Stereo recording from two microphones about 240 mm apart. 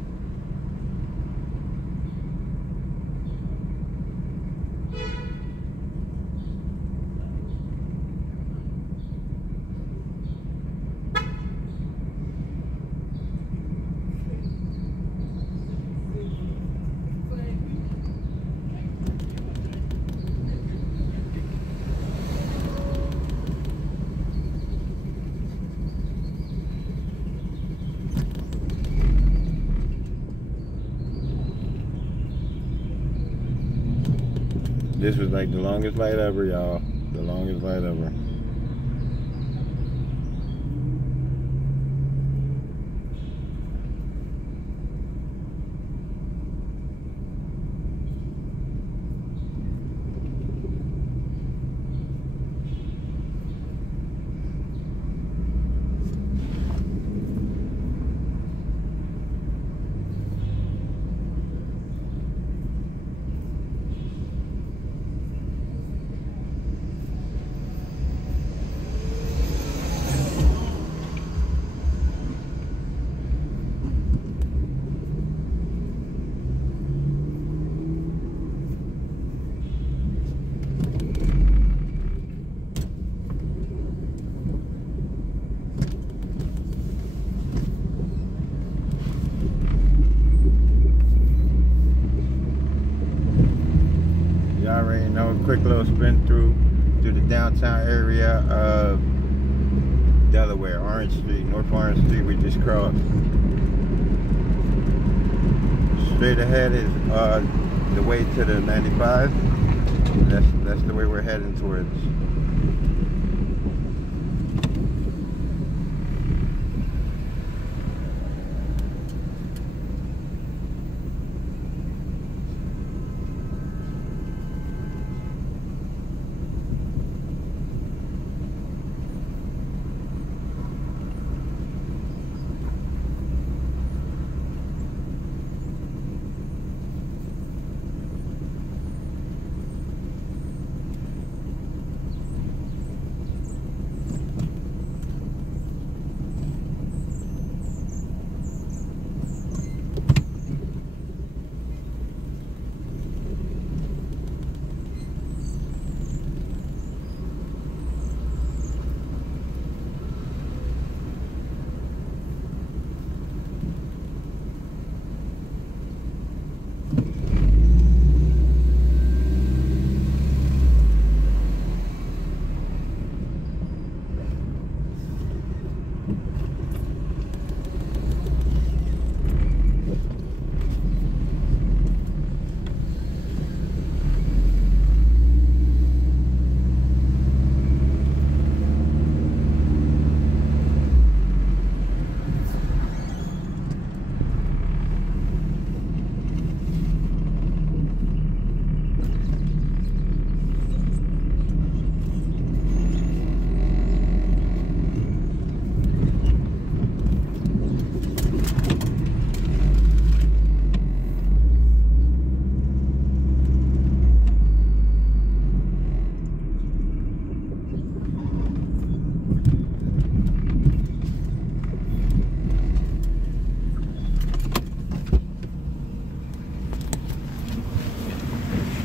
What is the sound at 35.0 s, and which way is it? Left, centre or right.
Speech, centre.